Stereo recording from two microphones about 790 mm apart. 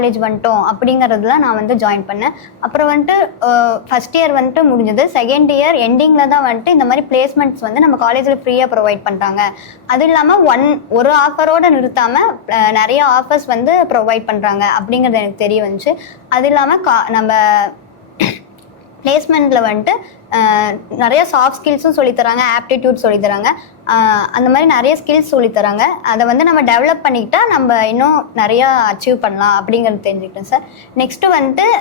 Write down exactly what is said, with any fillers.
College வந்துட்டோம் அப்படிங்கிறதுல நான் வந்து ஜாயின் பண்ணேன். அப்புறம் வந்துட்டு ஃபஸ்ட் இயர் வந்துட்டு முடிஞ்சது. செகண்ட் இயர் எண்டிங்கில் தான் வந்துட்டு இந்த மாதிரி பிளேஸ்மெண்ட்ஸ் வந்து நம்ம காலேஜில் ஃப்ரீயாக ப்ரொவைட் பண்ணுறாங்க. அது இல்லாமல் ஒன் ஒரு ஆஃபரோடு நிறுத்தாமல் நிறைய ஆஃபர்ஸ் வந்து ப்ரொவைட் பண்ணுறாங்க அப்படிங்கிறது எனக்கு தெரிய வந்துச்சு. அது இல்லாமல் கா நம்ம பிளேஸ்மெண்ட்டில் வந்துட்டு நிறைய சாஃப்ட் ஸ்கில்ஸும் சொல்லித்தராங்க, ஆப்டிடியூட் சொல்லித்தராங்க. அந்த மாதிரி நிறைய ஸ்கில்ஸ் சொல்லித்தராங்க. அதை வந்து நம்ம டெவலப் பண்ணிக்கிட்டால் நம்ம இன்னும் நிறையா அச்சீவ் பண்ணலாம் அப்படிங்கிறது தெரிஞ்சுக்கிட்டேன் சார். நெக்ஸ்ட்டு வந்துட்டு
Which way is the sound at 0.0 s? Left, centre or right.
Left.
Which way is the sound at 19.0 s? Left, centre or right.
Left.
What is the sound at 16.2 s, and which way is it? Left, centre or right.
A woman's voice, left.